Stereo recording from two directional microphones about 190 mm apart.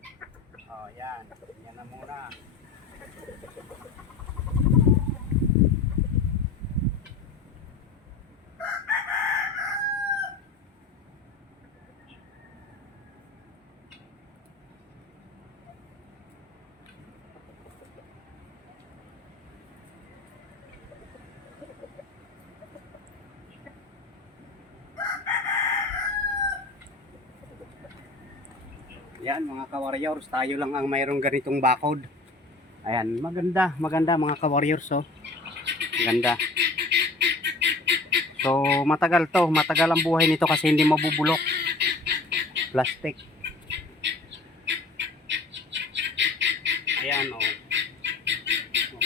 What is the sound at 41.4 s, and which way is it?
Fowl, 60° right (ahead or behind).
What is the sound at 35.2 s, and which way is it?
Squawk, 70° right (ahead or behind).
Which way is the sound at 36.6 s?
65° right (ahead or behind).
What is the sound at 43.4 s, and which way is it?
Bird, 65° right (ahead or behind).